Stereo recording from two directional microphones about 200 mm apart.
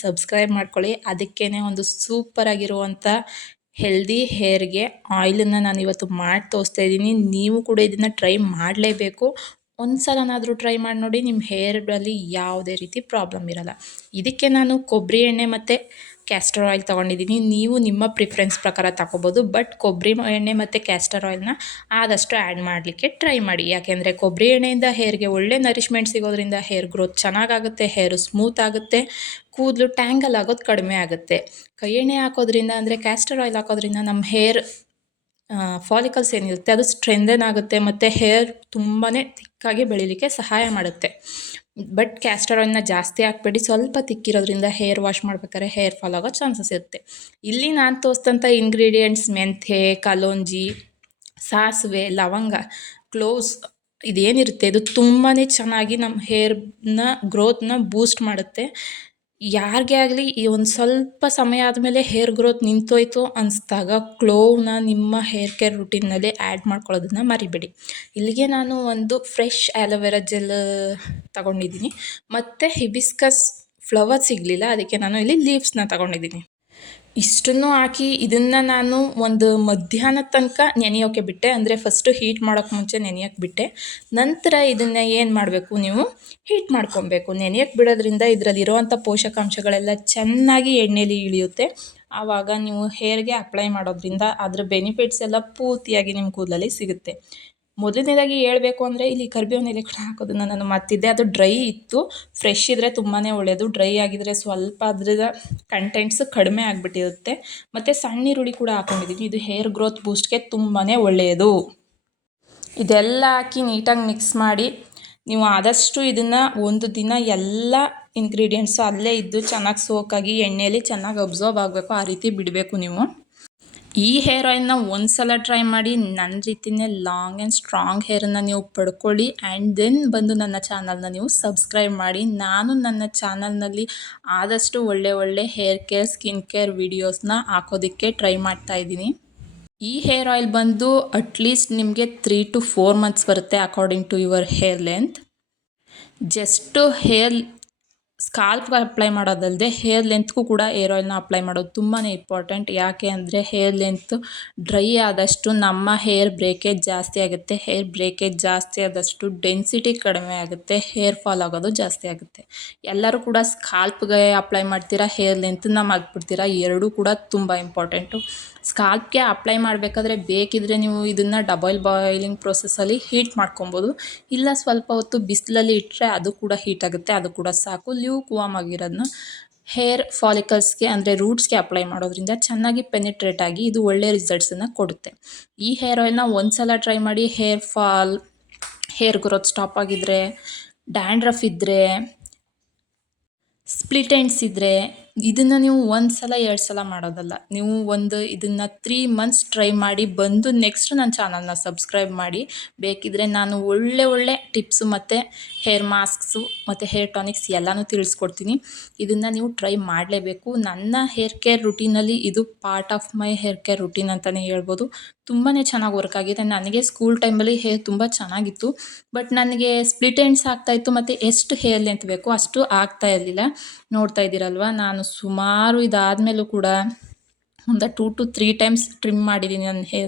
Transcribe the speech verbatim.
Subscribe ಮಾಡ್ಕೊಳ್ಳಿ. ಅದಕ್ಕೇ ಒಂದು ಸೂಪರ್ ಆಗಿರುವಂಥ ಹೆಲ್ದಿ ಹೇರ್ಗೆ ಆಯಿಲನ್ನು ನಾನು ಇವತ್ತು ಮಾಡಿ ತೋರಿಸ್ತಾ ಇದ್ದೀನಿ. ನೀವು ಕೂಡ ಇದನ್ನು ಟ್ರೈ ಮಾಡಲೇಬೇಕು. ಒಂದು ಸಲನಾದರೂ ಟ್ರೈ ಮಾಡಿ ನೋಡಿ, ನಿಮ್ಮ ಹೇರಲ್ಲಿ ಯಾವುದೇ ರೀತಿ ಪ್ರಾಬ್ಲಮ್ ಇರಲ್ಲ. ಇದಕ್ಕೆ ನಾನು ಕೊಬ್ಬರಿ ಎಣ್ಣೆ ಮತ್ತು ಕ್ಯಾಸ್ಟರ್ ಆಯಿಲ್ ತೊಗೊಂಡಿದ್ದೀನಿ. ನೀವು ನಿಮ್ಮ ಪ್ರಿಫರೆನ್ಸ್ ಪ್ರಕಾರ ತಗೋಬೋದು. ಬಟ್ ಕೊಬ್ಬರಿ ಎಣ್ಣೆ ಮತ್ತು ಕ್ಯಾಸ್ಟರ್ ಆಯಿಲ್ನ ಆದಷ್ಟು ಆ್ಯಡ್ ಮಾಡಲಿಕ್ಕೆ ಟ್ರೈ ಮಾಡಿ. ಯಾಕೆಂದರೆ ಕೊಬ್ಬರಿ ಎಣ್ಣೆಯಿಂದ ಹೇರ್ಗೆ ಒಳ್ಳೆ ನರಿಷ್ಮೆಂಟ್ ಸಿಗೋದ್ರಿಂದ ಹೇರ್ ಗ್ರೋತ್ ಚೆನ್ನಾಗಾಗುತ್ತೆ, ಹೇರು ಸ್ಮೂತ್ ಆಗುತ್ತೆ, ಕೂದಲು ಟ್ಯಾಂಗಲ್ ಆಗೋದು ಕಡಿಮೆ ಆಗುತ್ತೆ. ಕೈ ಎಣ್ಣೆ ಹಾಕೋದ್ರಿಂದ ಅಂದರೆ ಕ್ಯಾಸ್ಟರ್ ಆಯಿಲ್ ಹಾಕೋದ್ರಿಂದ ನಮ್ಮ ಹೇರ್ ಫಾಲಿಕಲ್ಸ್ ಏನಿರುತ್ತೆ ಅದು ಸ್ಟ್ರೆಂದನ್ ಆಗುತ್ತೆ ಮತ್ತು ಹೇರ್ ತುಂಬಾ ತಿಕ್ಕಾಗಿ ಬೆಳೀಲಿಕ್ಕೆ ಸಹಾಯ ಮಾಡುತ್ತೆ. ಬಟ್ ಕ್ಯಾಸ್ಟರ್ ಆಯಿಲ್ನ ಜಾಸ್ತಿ ಹಾಕ್ಬೇಡಿ, ಸ್ವಲ್ಪ ತಿಕ್ಕಿರೋದ್ರಿಂದ ಹೇರ್ ವಾಶ್ ಮಾಡ್ಬೇಕಾದ್ರೆ ಹೇರ್ ಫಾಲ್ ಆಗೋ ಚಾನ್ಸಸ್ ಇರುತ್ತೆ. ಇಲ್ಲಿ ನಾನು ತೋರಿಸಿದಂಥ ಇಂಗ್ರೀಡಿಯೆಂಟ್ಸ್ ಮೆಂಥೆ, ಕಲೋಂಜಿ, ಸಾಸಿವೆ, ಲವಂಗ, ಕ್ಲೋವ್ಸ್ ಇದೇನಿರುತ್ತೆ ಇದು ತುಂಬಾ ಚೆನ್ನಾಗಿ ನಮ್ಮ ಹೇರ್ನ ಗ್ರೋತ್ನ ಬೂಸ್ಟ್ ಮಾಡುತ್ತೆ. ಯಾರಿಗೇ ಆಗಲಿ ಈ ಒಂದು ಸ್ವಲ್ಪ ಸಮಯ ಆದಮೇಲೆ ಹೇರ್ ಗ್ರೋತ್ ನಿಂತೋಯ್ತು ಅನಿಸ್ದಾಗ ಕ್ಲೋವ್ನ ನಿಮ್ಮ ಹೇರ್ ಕೇರ್ ರುಟೀನ್ನಲ್ಲಿ ಆ್ಯಡ್ ಮಾಡ್ಕೊಳ್ಳೋದನ್ನ ಮರಿಬೇಡಿ. ಇಲ್ಲಿಗೆ ನಾನು ಒಂದು ಫ್ರೆಶ್ ಆ್ಯಲೋವೆರಾ ಜೆಲ್ ತಗೊಂಡಿದ್ದೀನಿ ಮತ್ತು ಹಿಬಿಸ್ಕಸ್ ಫ್ಲವರ್ ಸಿಗಲಿಲ್ಲ, ಅದಕ್ಕೆ ನಾನು ಇಲ್ಲಿ ಲೀವ್ಸ್ನ ತಗೊಂಡಿದ್ದೀನಿ. ಇಷ್ಟನ್ನು ಹಾಕಿ ಇದನ್ನು ನಾನು ಒಂದು ಮಧ್ಯಾಹ್ನ ತನಕ ನೆನೆಯೋಕ್ಕೆ ಬಿಟ್ಟೆ. ಅಂದರೆ ಫಸ್ಟು ಹೀಟ್ ಮಾಡೋಕ್ಕೆ ಮುಂಚೆ ನೆನೆಯೋಕ್ಕೆ ಬಿಟ್ಟೆ. ನಂತರ ಇದನ್ನು ಏನು ಮಾಡಬೇಕು, ನೀವು ಹೀಟ್ ಮಾಡ್ಕೊಬೇಕು. ನೆನೆಯೋಕ್ಕೆ ಬಿಡೋದ್ರಿಂದ ಇದರಲ್ಲಿರುವಂಥ ಪೋಷಕಾಂಶಗಳೆಲ್ಲ ಚೆನ್ನಾಗಿ ಎಣ್ಣೆಲಿ ಇಳಿಯುತ್ತೆ. ಆವಾಗ ನೀವು ಹೇರ್ಗೆ ಅಪ್ಲೈ ಮಾಡೋದ್ರಿಂದ ಅದರ ಬೆನಿಫಿಟ್ಸ್ ಎಲ್ಲ ಪೂರ್ತಿಯಾಗಿ ನಿಮ್ಮ ಕೂದಲಲ್ಲಿ ಸಿಗುತ್ತೆ. ಮೊದಲನೇದಾಗಿ ಹೇಳ್ಬೇಕು ಅಂದರೆ ಇಲ್ಲಿ ಕರಿಬೇವಿನ ಎಲೆ ಕೂಡ ಹಾಕೋದನ್ನು ನಾನು ಮರ್ತಿದ್ದೆ. ಅದು ಡ್ರೈ ಇತ್ತು. ಫ್ರೆಶ್ ಇದ್ದರೆ ತುಂಬಾ ಒಳ್ಳೆಯದು. ಡ್ರೈ ಆಗಿದ್ದರೆ ಸ್ವಲ್ಪ ಅದರ ಕಂಟೆಂಟ್ಸ್ ಕಡಿಮೆ ಆಗಿಬಿಟ್ಟಿರುತ್ತೆ. ಮತ್ತು ಸಣ್ಣ ಈರುಳ್ಳಿ ಕೂಡ ಹಾಕೊಂಡಿದ್ದೀನಿ. ಇದು ಹೇರ್ ಗ್ರೋತ್ ಬೂಸ್ಟ್ಗೆ ತುಂಬಾ ಒಳ್ಳೆಯದು. ಇದೆಲ್ಲ ಹಾಕಿ ನೀಟಾಗಿ ಮಿಕ್ಸ್ ಮಾಡಿ ನೀವು ಆದಷ್ಟು ಇದನ್ನು ಒಂದು ದಿನ ಎಲ್ಲ ಇಂಗ್ರೀಡಿಯೆಂಟ್ಸು ಅಲ್ಲೇ ಇದ್ದು ಚೆನ್ನಾಗಿ ಸೋಕಾಗಿ ಎಣ್ಣೆಯಲ್ಲಿ ಚೆನ್ನಾಗಿ ಅಬ್ಸರ್ವ್ ಆಗಬೇಕು, ಆ ರೀತಿ ಬಿಡಬೇಕು ನೀವು. ಈ ಹೇರ್ ಆಯಿಲ್ನ ಒಂದು ಸಲ ಟ್ರೈ ಮಾಡಿ, ನನ್ನ ರೀತಿಯೇ ಲಾಂಗ್ ಆ್ಯಂಡ್ ಸ್ಟ್ರಾಂಗ್ ಹೇರನ್ನು ನೀವು ಪಡ್ಕೊಳ್ಳಿ. ಆ್ಯಂಡ್ ದೆನ್ ಬಂದು ನನ್ನ ಚಾನಲ್ನ ನೀವು ಸಬ್ಸ್ಕ್ರೈಬ್ ಮಾಡಿ. ನಾನು ನನ್ನ ಚಾನಲ್ನಲ್ಲಿ ಆದಷ್ಟು ಒಳ್ಳೆ ಒಳ್ಳೆ ಹೇರ್ ಕೇರ್, ಸ್ಕಿನ್ ಕೇರ್ ವಿಡಿಯೋಸ್ನ ಹಾಕೋದಕ್ಕೆ ಟ್ರೈ ಮಾಡ್ತಾಯಿದ್ದೀನಿ. ಈ ಹೇರ್ ಆಯಿಲ್ ಬಂದು ಅಟ್ಲೀಸ್ಟ್ ನಿಮಗೆ ತ್ರೀ ಟು ಫೋರ್ ಮಂತ್ಸ್ ಬರುತ್ತೆ according to your hair length. Just hair ಸ್ಕಾಲ್ಪ್ಗೆ apply ಮಾಡೋದಲ್ಲದೆ hair ಲೆಂತ್ಗೂ ಕೂಡ ಹೇರ್ ಆಯಿಲ್ನ ಅಪ್ಲೈ ಮಾಡೋದು ತುಂಬಾ ಇಂಪಾರ್ಟೆಂಟ್. ಯಾಕೆ ಅಂದರೆ ಹೇರ್ ಲೆಂತ್ ಡ್ರೈ ಆದಷ್ಟು ನಮ್ಮ ಹೇರ್ ಬ್ರೇಕೇಜ್ ಜಾಸ್ತಿ ಆಗುತ್ತೆ. ಹೇರ್ ಬ್ರೇಕೇಜ್ ಜಾಸ್ತಿ ಆದಷ್ಟು ಡೆನ್ಸಿಟಿ ಕಡಿಮೆ ಆಗುತ್ತೆ, ಹೇರ್ ಫಾಲ್ ಆಗೋದು ಜಾಸ್ತಿ ಆಗುತ್ತೆ. ಎಲ್ಲರೂ ಕೂಡ ಸ್ಕಾಲ್ಪ್ಗೆ ಅಪ್ಲೈ ಮಾಡ್ತೀರಾ, ಹೇರ್ ಲೆಂತನ್ನ ಮಾಡಿಬಿಡ್ತೀರಾ. ಎರಡೂ ಕೂಡ ತುಂಬ ಇಂಪಾರ್ಟೆಂಟು. ಸ್ಕಾಲ್ಪ್ಗೆ ಅಪ್ಲೈ ಮಾಡಬೇಕಾದ್ರೆ ಬೇಕಿದ್ದರೆ ನೀವು ಇದನ್ನು ಡಬಲ್ ಬಾಯ್ಲಿಂಗ್ ಪ್ರೊಸೆಸ್ಸಲ್ಲಿ ಹೀಟ್ ಮಾಡ್ಕೊಬೋದು. ಇಲ್ಲ ಸ್ವಲ್ಪ ಹೊತ್ತು ಬಿಸಿಲಲ್ಲಿ ಇಟ್ಟರೆ ಅದು ಕೂಡ ಹೀಟ್ ಆಗುತ್ತೆ, ಅದು ಕೂಡ ಸಾಕು. ಲ್ಯೂಕ್ ವಾರ್ಮ್ ಆಗಿರೋದನ್ನ ಹೇರ್ ಫಾಲಿಕಲ್ಸ್ಗೆ ಅಂದರೆ ರೂಟ್ಸ್ಗೆ ಅಪ್ಲೈ ಮಾಡೋದ್ರಿಂದ ಚೆನ್ನಾಗಿ ಪೆನಿಟ್ರೇಟ್ ಆಗಿ ಇದು ಒಳ್ಳೆ ರಿಸಲ್ಟ್ಸನ್ನು ಕೊಡುತ್ತೆ. ಈ ಹೇರ್ ಆಯಿಲ್ನ ಒಂದು ಸಲ ಟ್ರೈ ಮಾಡಿ. Hair fall, hair growth stop ಆಗಿದ್ದರೆ, ಡ್ಯಾಂಡ್ರಫ್ ಇದ್ದರೆ, ಸ್ಪ್ಲಿಟ್ ಎಂಡ್ಸ್ ಇದ್ದರೆ ಇದನ್ನು ನೀವು ಒಂದು ಸಲ ಎರಡು ಸಲ ಮಾಡೋದಲ್ಲ, ನೀವು ಒಂದು ಇದನ್ನು ತ್ರೀ ಮಂತ್ಸ್ ಟ್ರೈ ಮಾಡಿ ಬಂದು ನೆಕ್ಸ್ಟ್ ನನ್ನ ಚಾನಲ್ನ ಸಬ್ಸ್ಕ್ರೈಬ್ ಮಾಡಿ. ಬೇಕಿದ್ದರೆ ನಾನು ಒಳ್ಳೆ ಒಳ್ಳೆ ಟಿಪ್ಸು ಮತ್ತು ಹೇರ್ ಮಾಸ್ಕ್ಸು ಮತ್ತು ಹೇರ್ ಟಾನಿಕ್ಸ್ ಎಲ್ಲನೂ ತಿಳಿಸ್ಕೊಡ್ತೀನಿ. ಇದನ್ನು ನೀವು ಟ್ರೈ ಮಾಡಲೇಬೇಕು. ನನ್ನ ಹೇರ್ ಕೇರ್ ರುಟೀನಲ್ಲಿ ಇದು part of my hair care routine ಅಂತಲೇ ಹೇಳ್ಬೋದು. ತುಂಬಾ ಚೆನ್ನಾಗಿ ವರ್ಕ್ ಆಗಿದೆ. ನನಗೆ ಸ್ಕೂಲ್ ಟೈಮಲ್ಲಿ ಹೇರ್ ತುಂಬ ಚೆನ್ನಾಗಿತ್ತು, ಬಟ್ ನನಗೆ ಸ್ಪ್ಲಿಟ್ ಎಂಡ್ಸ್ ಆಗ್ತಾಯಿತ್ತು ಮತ್ತು ಎಷ್ಟು ಹೇರ್ ಲೆಂತ್ ಬೇಕು ಅಷ್ಟು ಆಗ್ತಾ ಇರಲಿಲ್ಲ. ನೋಡ್ತಾ ಇದ್ದೀರಲ್ವ, ನಾನು ಸುಮಾರು ಇದಾದಮೇಲೂ ಕೂಡ ಒಂದು two to three times trim ಮಾಡಿದ್ದೀನಿ ನನ್ನ ಹೇರ್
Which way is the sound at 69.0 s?
35° left (ahead or behind).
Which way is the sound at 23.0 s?
40° left (ahead or behind).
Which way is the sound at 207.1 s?
25° left (ahead or behind).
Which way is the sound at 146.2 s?
30° left (ahead or behind).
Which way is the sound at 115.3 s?
25° left (ahead or behind).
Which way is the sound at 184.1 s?
20° left (ahead or behind).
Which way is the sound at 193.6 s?
30° left (ahead or behind).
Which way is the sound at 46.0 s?
35° left (ahead or behind).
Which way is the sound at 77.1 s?
30° left (ahead or behind).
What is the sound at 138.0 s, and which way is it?
A woman's voice, 25° left (ahead or behind).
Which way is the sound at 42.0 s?
40° left (ahead or behind).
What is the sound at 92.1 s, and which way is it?
Speech, 25° left (ahead or behind).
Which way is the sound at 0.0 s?
35° left (ahead or behind).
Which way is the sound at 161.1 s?
25° left (ahead or behind).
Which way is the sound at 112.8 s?
20° left (ahead or behind).